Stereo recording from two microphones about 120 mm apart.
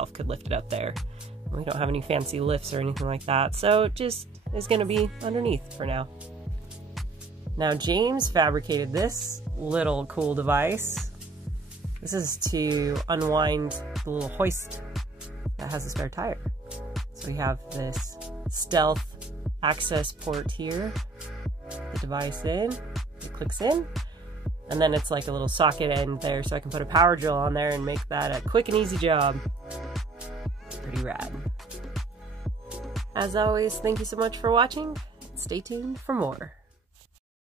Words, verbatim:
could lift it up there. We don't have any fancy lifts or anything like that, so it just is going to be underneath for now. Now James fabricated this little cool device. This is to unwind the little hoist that has a spare tire. So we have this stealth access port here. The device in, it clicks in, and then it's like a little socket end there, so I can put a power drill on there and make that a quick and easy job. Pretty rad. As always, thank you so much for watching. Stay tuned for more.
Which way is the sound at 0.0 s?
60° right (ahead or behind).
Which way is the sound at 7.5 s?
35° right (ahead or behind).